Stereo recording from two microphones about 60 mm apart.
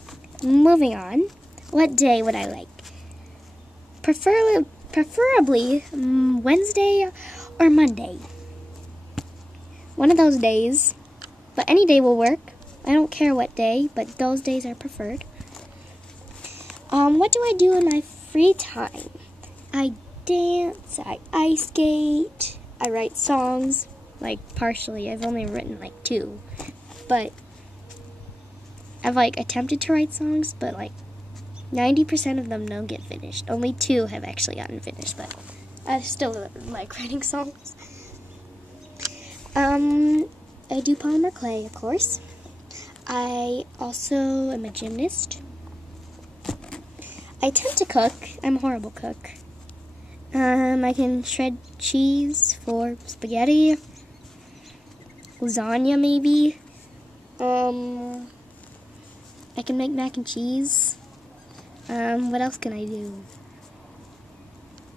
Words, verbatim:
moving on. What day would I like? Prefer, preferably um, Wednesday or Monday. One of those days. But any day will work. I don't care what day, but those days are preferred. Um, what do I do in my free time? I dance, I ice skate, I write songs. Like, partially. I've only written, like, two. But I've, like, attempted to write songs, but, like, ninety percent of them don't get finished. Only two have actually gotten finished, but I still like writing songs. Um, I do polymer clay, of course. I also am a gymnast. I attempt to cook. I'm a horrible cook. Um, I can shred cheese for spaghetti. Lasagna, maybe. Um, I can make mac and cheese. Um, what else can I do?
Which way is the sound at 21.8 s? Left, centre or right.
Right.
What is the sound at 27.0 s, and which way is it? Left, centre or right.
Speech, right.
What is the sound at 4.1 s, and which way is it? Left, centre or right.
A woman's voice, centre.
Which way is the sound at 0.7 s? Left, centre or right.
Centre.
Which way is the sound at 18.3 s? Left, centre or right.
Right.